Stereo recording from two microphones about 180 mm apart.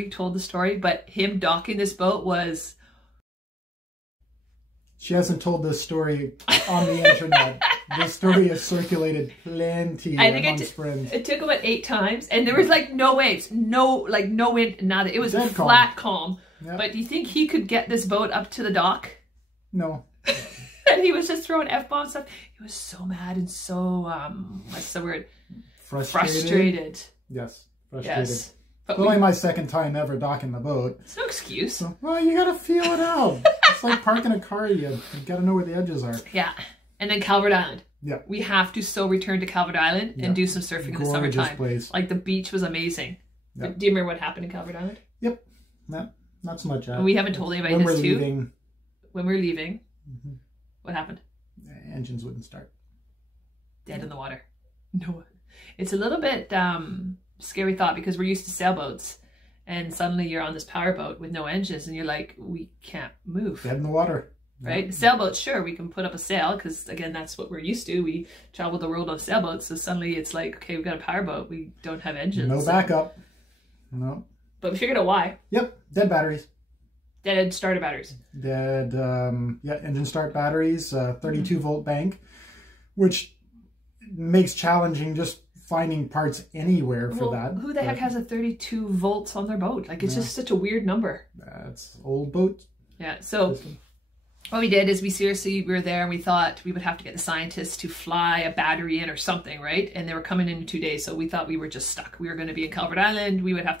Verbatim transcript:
told the story, but him docking this boat was... She hasn't told this story on the internet. This story has circulated plenty I think amongst it friends. It took about eight times, and there was like no waves, no like no wind, nada. It was Dead a calm. flat calm. Yep. But do you think he could get this boat up to the dock? No. And he was just throwing F-bombs stuff. He was so mad and so um, what's the word? Frustrated. Frustrated. Yes, frustrated. Yes. But only we, my second time ever docking the boat. It's no excuse. So, well, you gotta feel it out. It's like parking a car. You, you gotta know where the edges are. Yeah. And then Calvert Island. Yeah. We have to still return to Calvert Island and yep. do some surfing in the summertime. Place. Like the beach was amazing. Yep. Do you remember what happened in Calvert Island? Yep. Not, not so much. Uh, we haven't told anybody when this we're too. Leaving. When we were leaving, mm-hmm. what happened? The engines wouldn't start. Dead yeah. in the water. No. It's a little bit... Um, scary thought, because we're used to sailboats, and suddenly you're on this powerboat with no engines, and you're like, we can't move. Dead in the water. Right? Yep. Sailboats, sure, we can put up a sail, because again, that's what we're used to. We travel the world on sailboats, so suddenly it's like, okay, we've got a powerboat, we don't have engines. No backup. No. But we figured out why. Yep, dead batteries. Dead starter batteries. Dead, um, yeah, engine start batteries, uh, thirty-two mm-hmm. volt bank, which makes challenging just finding parts anywhere for well, that. Who the but, heck has a thirty-two volts on their boat? Like, it's yeah. just such a weird number. That's old boat. Yeah, so system. What we did is we seriously, we were there and we thought we would have to get the scientists to fly a battery in or something, right? And they were coming in in two days, so we thought we were just stuck. We were going to be in Calvert Island. We would have to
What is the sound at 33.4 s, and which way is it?
Speech, 5° right (ahead or behind).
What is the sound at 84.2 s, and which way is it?
Speech, 15° left (ahead or behind).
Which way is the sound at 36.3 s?
5° right (ahead or behind).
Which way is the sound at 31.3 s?
5° right (ahead or behind).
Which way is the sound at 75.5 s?
15° left (ahead or behind).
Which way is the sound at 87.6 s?
Centre (ahead or behind).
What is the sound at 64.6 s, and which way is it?
Speech, 5° right (ahead or behind).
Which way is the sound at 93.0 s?
5° right (ahead or behind).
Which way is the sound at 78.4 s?
15° left (ahead or behind).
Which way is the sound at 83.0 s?
15° left (ahead or behind).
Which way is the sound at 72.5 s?
15° left (ahead or behind).